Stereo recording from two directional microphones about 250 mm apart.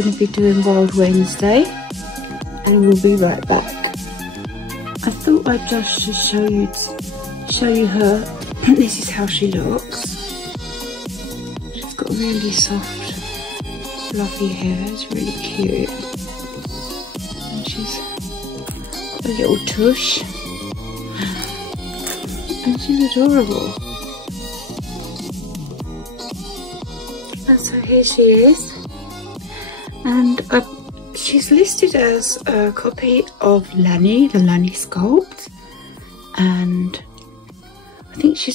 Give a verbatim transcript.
going to be doing Wild Wednesday, and we'll be right back. I thought I'd just, just show you show you her. This is how she looks. She's got really soft, fluffy hair. It's really cute. And she's got a little tush, and she's adorable. And so here she is, and I. She's listed as a copy of Lani, the Lani Sculpt, and I think she's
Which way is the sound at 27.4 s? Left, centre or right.
Centre.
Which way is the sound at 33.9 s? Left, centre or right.
Left.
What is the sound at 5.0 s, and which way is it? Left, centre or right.
Music, centre.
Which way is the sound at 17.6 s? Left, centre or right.
Centre.